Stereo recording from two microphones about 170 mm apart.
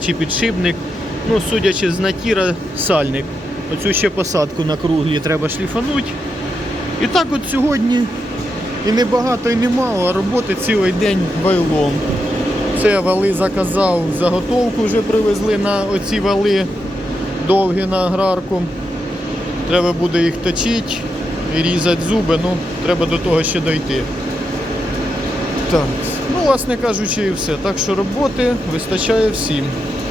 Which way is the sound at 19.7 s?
5° right (ahead or behind).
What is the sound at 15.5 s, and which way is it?
Speech, 5° right (ahead or behind).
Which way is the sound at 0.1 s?
5° right (ahead or behind).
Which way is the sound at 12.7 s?
10° right (ahead or behind).